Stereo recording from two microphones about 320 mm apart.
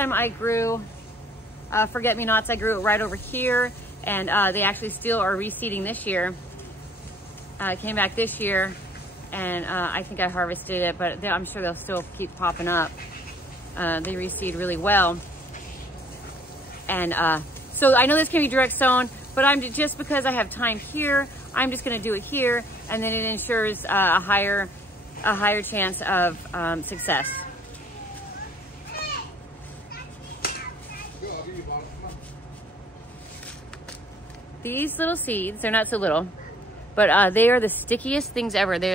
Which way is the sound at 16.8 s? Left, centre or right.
Centre.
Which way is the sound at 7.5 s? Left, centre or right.
Centre.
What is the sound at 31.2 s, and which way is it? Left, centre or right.
Vehicle, left.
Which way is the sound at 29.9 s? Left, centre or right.
Left.